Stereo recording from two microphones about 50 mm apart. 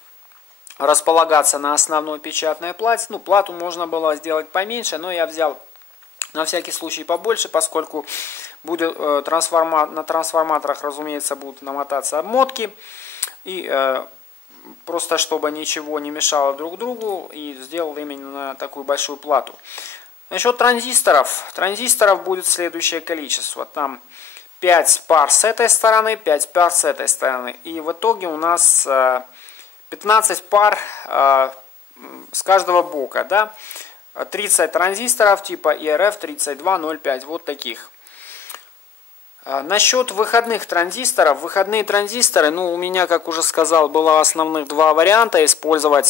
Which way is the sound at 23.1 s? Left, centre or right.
Left.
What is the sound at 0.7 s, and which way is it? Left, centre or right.
Speech, left.